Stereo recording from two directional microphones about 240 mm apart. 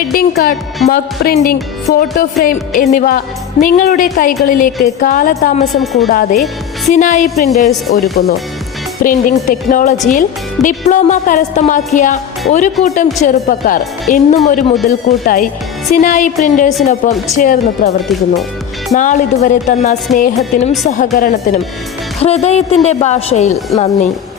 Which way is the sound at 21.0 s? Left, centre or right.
Left.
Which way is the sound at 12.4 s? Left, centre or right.
Left.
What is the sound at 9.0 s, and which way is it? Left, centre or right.
Speech, left.